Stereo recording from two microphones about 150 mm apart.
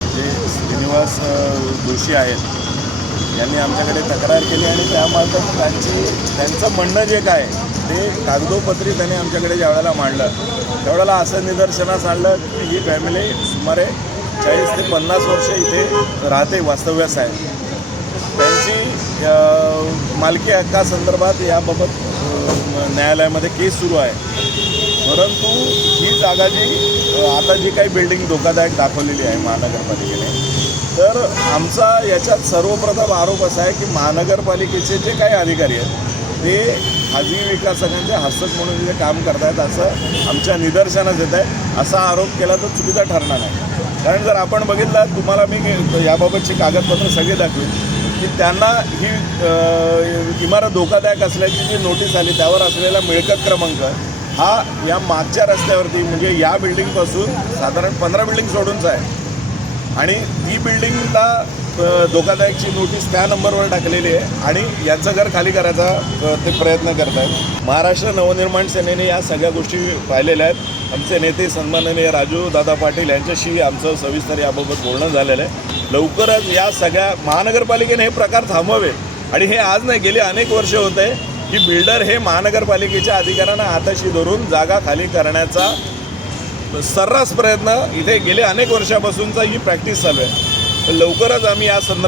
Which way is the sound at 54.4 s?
25° right (ahead or behind).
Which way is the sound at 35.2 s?
25° right (ahead or behind).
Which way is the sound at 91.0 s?
30° right (ahead or behind).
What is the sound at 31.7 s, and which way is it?
Speech, 25° right (ahead or behind).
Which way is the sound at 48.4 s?
20° right (ahead or behind).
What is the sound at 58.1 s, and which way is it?
Speech, 25° right (ahead or behind).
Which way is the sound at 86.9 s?
25° right (ahead or behind).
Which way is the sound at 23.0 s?
30° right (ahead or behind).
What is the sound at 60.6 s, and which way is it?
Speech, 25° right (ahead or behind).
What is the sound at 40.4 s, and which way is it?
Speech, 25° right (ahead or behind).